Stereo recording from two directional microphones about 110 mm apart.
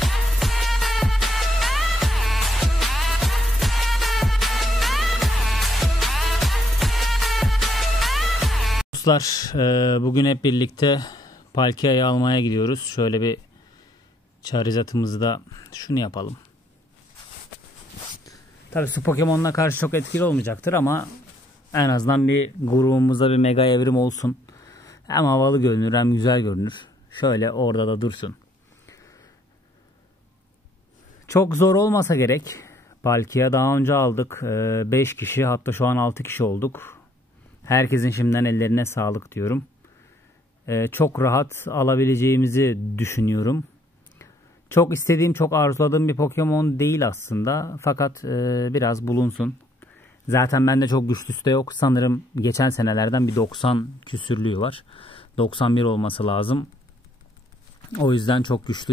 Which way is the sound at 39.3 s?
20° left (ahead or behind).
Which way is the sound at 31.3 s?
25° left (ahead or behind).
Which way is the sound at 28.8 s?
30° left (ahead or behind).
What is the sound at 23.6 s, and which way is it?
Speech, 40° left (ahead or behind).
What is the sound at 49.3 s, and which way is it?
Speech, 15° left (ahead or behind).